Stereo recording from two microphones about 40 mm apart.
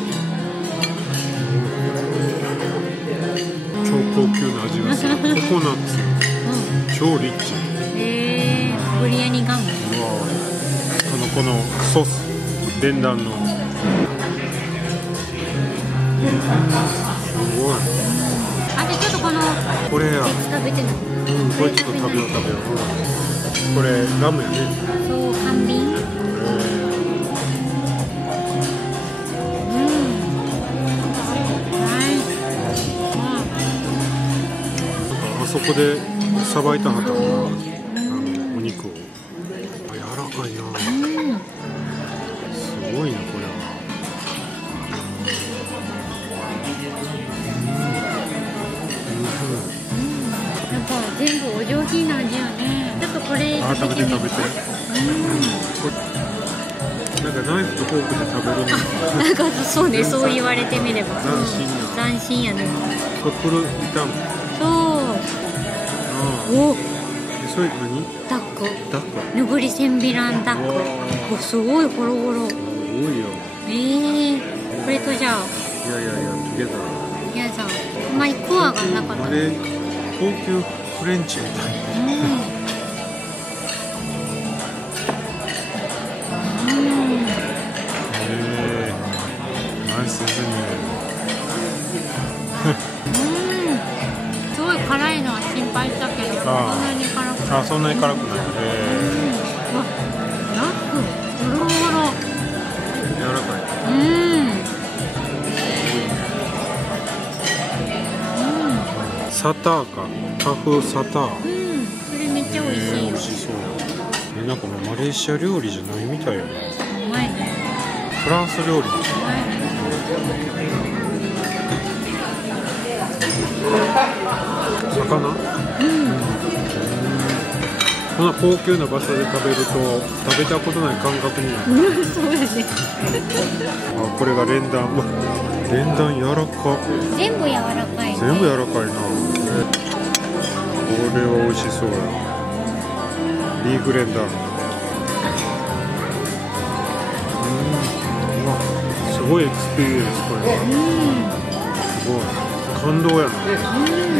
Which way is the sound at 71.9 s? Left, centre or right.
Centre.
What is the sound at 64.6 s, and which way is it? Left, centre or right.
Music, centre.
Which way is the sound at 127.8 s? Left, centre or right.
Centre.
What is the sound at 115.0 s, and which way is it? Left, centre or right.
Speech, centre.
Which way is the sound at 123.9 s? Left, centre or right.
Right.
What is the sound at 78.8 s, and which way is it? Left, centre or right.
Music, centre.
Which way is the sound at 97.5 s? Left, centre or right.
Centre.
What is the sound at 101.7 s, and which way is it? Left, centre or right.
Music, centre.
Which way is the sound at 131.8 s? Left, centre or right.
Centre.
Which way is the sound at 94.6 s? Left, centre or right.
Centre.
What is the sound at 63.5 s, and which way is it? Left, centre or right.
Speech, centre.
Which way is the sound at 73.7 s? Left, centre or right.
Centre.